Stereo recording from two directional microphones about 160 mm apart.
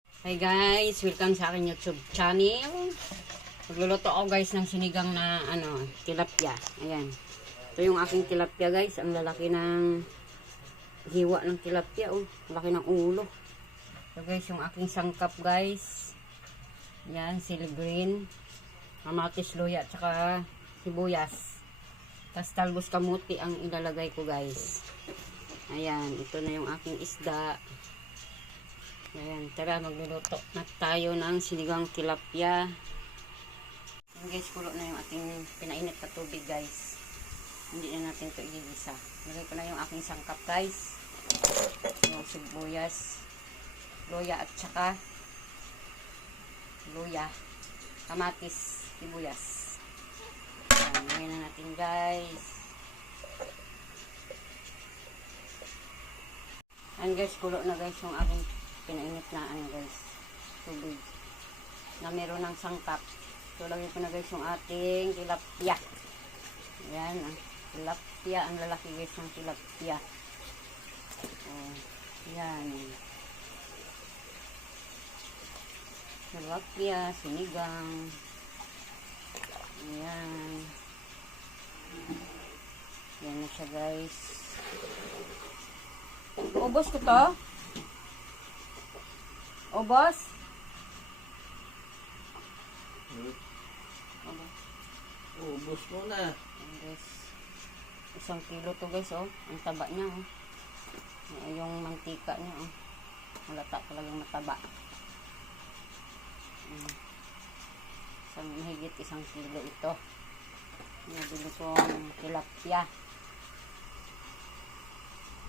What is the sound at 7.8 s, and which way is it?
A woman's voice, 10° right (ahead or behind).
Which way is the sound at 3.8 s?
5° right (ahead or behind).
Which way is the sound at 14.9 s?
10° right (ahead or behind).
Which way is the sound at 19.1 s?
10° right (ahead or behind).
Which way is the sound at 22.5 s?
10° right (ahead or behind).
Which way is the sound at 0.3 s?
5° right (ahead or behind).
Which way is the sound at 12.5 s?
25° right (ahead or behind).